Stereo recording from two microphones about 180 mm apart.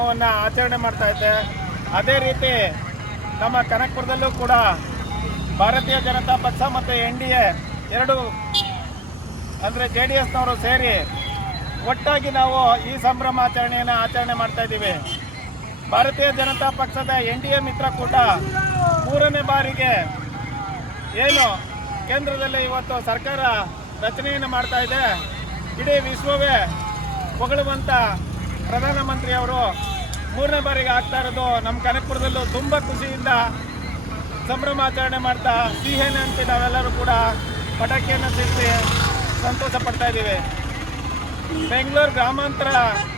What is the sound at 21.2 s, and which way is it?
Speech, 40° right (ahead or behind).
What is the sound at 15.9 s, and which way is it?
Speech, 10° right (ahead or behind).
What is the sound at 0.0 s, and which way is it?
Speech, 15° right (ahead or behind).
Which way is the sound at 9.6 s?
15° right (ahead or behind).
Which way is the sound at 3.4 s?
10° right (ahead or behind).